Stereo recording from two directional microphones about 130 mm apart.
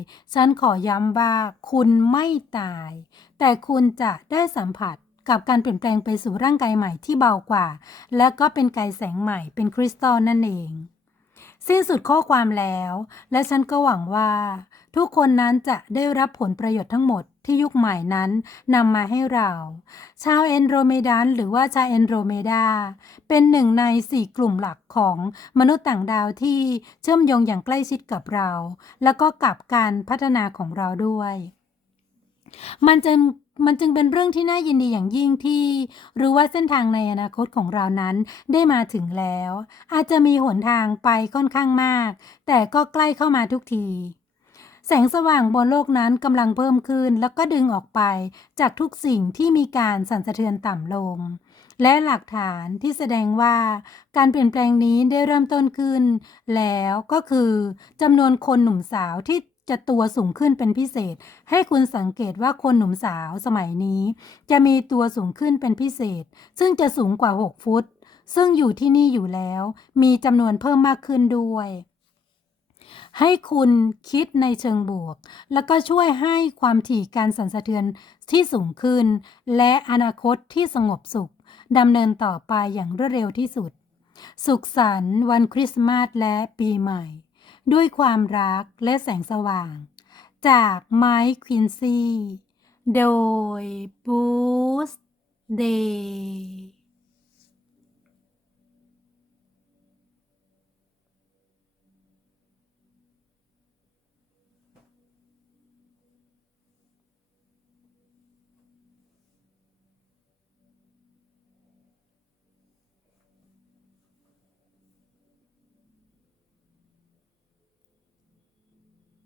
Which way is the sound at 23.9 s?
25° left (ahead or behind).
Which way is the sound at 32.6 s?
50° left (ahead or behind).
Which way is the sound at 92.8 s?
15° left (ahead or behind).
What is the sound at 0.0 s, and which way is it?
Speech, 35° left (ahead or behind).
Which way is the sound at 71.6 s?
35° left (ahead or behind).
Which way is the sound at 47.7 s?
25° left (ahead or behind).